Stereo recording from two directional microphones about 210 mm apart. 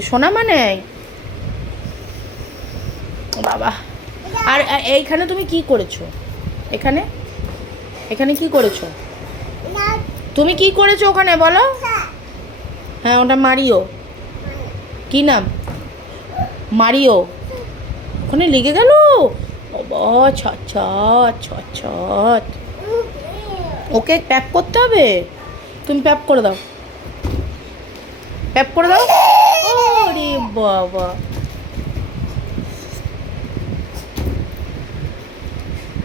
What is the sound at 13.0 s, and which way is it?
Speech, 25° right (ahead or behind).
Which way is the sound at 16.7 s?
25° right (ahead or behind).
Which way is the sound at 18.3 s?
25° right (ahead or behind).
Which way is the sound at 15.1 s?
25° right (ahead or behind).